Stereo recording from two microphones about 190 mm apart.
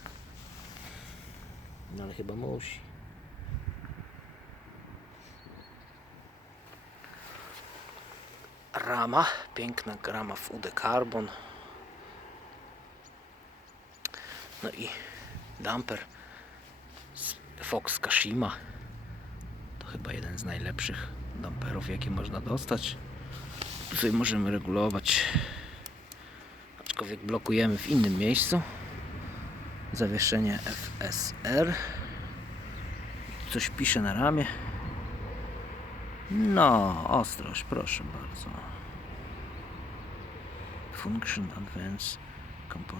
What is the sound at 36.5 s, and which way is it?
Speech, 10° left (ahead or behind).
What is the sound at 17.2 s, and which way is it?
Speech, 10° right (ahead or behind).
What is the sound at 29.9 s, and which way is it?
Speech, 15° right (ahead or behind).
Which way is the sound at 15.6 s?
10° right (ahead or behind).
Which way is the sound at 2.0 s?
25° left (ahead or behind).